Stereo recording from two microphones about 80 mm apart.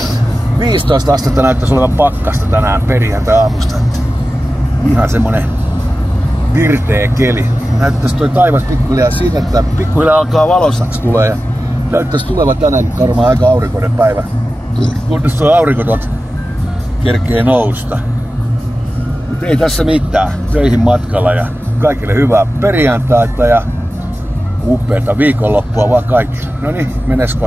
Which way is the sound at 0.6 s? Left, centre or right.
Right.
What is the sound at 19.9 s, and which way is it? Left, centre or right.
Speech, centre.